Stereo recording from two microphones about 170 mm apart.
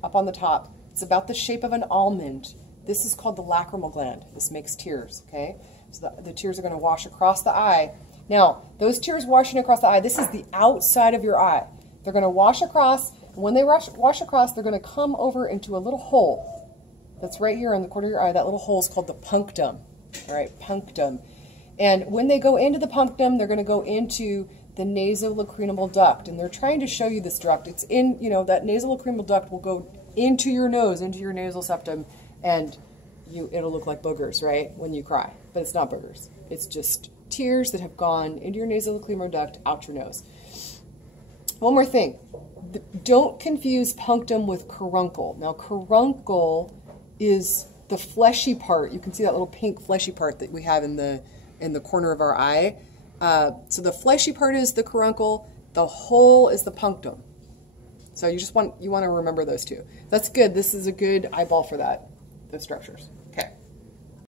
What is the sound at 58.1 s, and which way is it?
Speech, 65° left (ahead or behind).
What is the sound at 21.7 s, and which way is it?
A woman's voice, 40° left (ahead or behind).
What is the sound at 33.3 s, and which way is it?
A woman's voice, 35° left (ahead or behind).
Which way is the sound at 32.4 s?
20° left (ahead or behind).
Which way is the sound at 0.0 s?
40° left (ahead or behind).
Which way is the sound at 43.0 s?
40° left (ahead or behind).